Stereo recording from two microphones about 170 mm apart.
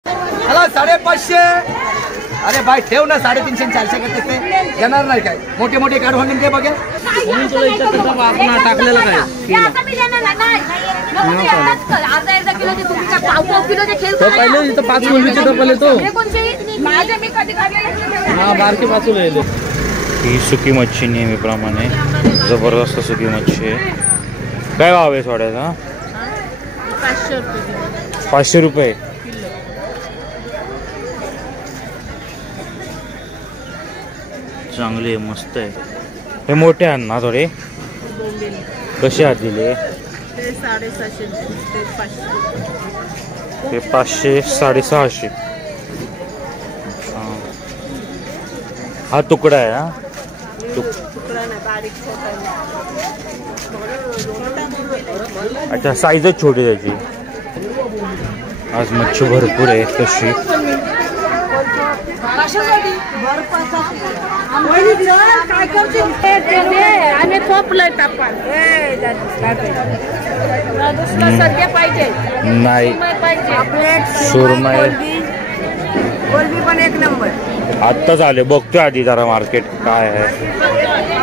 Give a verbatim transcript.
Hello साडेपाचशे. अरे भाई ठेव ना, साडेतीनशे चारशे करते ते येणार नाही काय. मोठे मोठे काढ म्हणून ते बघा म्हणून तुला इच्छा कसं आपण टाकलेलं काय पहिले इथं पाच किलोचे टपले तो हा बारके पाचून राहिले. ही सुकी मच्छी नेहमीप्रमाणे जबरदस्त सुकी मच्छी आहे. काय भाव आहे सोड्याचा? पाचशे रुपये. चांगली आहे, मस्त आहे. हे मोठे आहेत ना थोडे? कसे आहेत दिले? ते पाचशे साडेसहाशे. हा तुकडा आहे. हा अच्छा, साईजच छोटी त्याची. आज मच्छी भरपूर आहे तशी. नाही सुरमई पण एक नंबर. आत्ताच आले, बघतोय आधी जरा मार्केट काय आहे.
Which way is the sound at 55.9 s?
20° left (ahead or behind).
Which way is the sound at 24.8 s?
Centre (ahead or behind).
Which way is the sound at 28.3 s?
25° left (ahead or behind).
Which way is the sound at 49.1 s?
5° right (ahead or behind).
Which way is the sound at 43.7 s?
Centre (ahead or behind).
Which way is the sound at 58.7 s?
5° right (ahead or behind).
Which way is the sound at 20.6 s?
10° right (ahead or behind).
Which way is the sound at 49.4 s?
10° left (ahead or behind).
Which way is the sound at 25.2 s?
15° left (ahead or behind).